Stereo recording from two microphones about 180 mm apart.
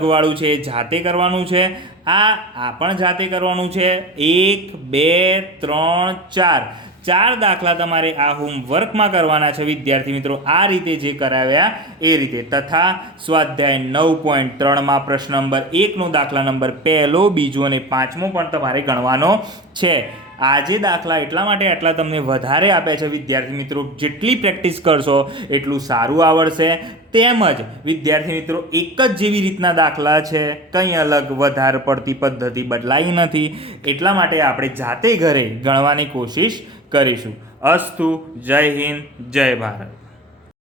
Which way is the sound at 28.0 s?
20° right (ahead or behind).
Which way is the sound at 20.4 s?
25° right (ahead or behind).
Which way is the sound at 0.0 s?
30° right (ahead or behind).